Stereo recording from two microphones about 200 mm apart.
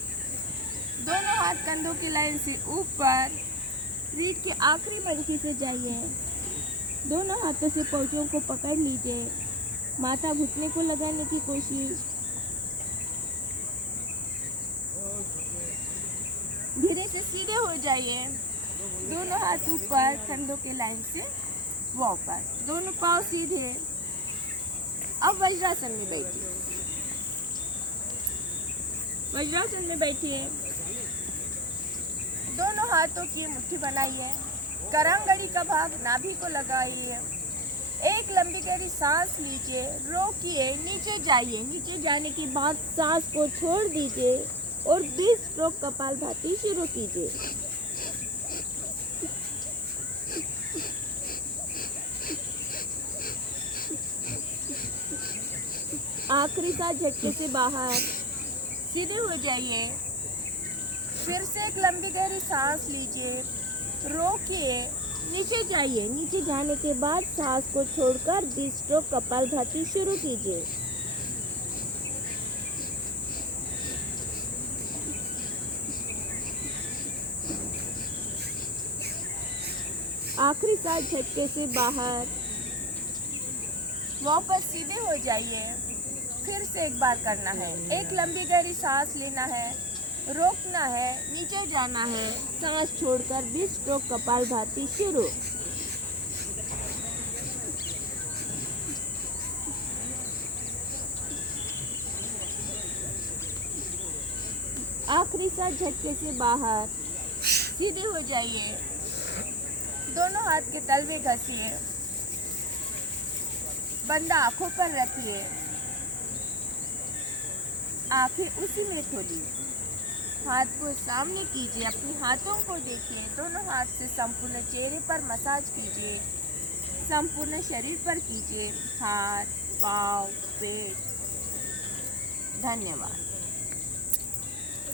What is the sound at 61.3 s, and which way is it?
Speech, 15° right (ahead or behind).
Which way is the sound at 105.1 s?
20° right (ahead or behind).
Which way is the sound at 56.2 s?
20° right (ahead or behind).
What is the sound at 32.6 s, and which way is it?
Speech, 15° right (ahead or behind).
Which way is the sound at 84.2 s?
20° right (ahead or behind).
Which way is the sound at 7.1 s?
20° right (ahead or behind).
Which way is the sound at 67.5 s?
20° right (ahead or behind).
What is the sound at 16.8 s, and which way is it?
Speech, 20° right (ahead or behind).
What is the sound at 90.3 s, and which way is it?
Speech, 15° right (ahead or behind).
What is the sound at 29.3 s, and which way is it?
Speech, 20° right (ahead or behind).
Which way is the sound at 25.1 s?
20° right (ahead or behind).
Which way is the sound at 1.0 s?
15° right (ahead or behind).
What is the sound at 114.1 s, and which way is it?
Speech, 15° right (ahead or behind).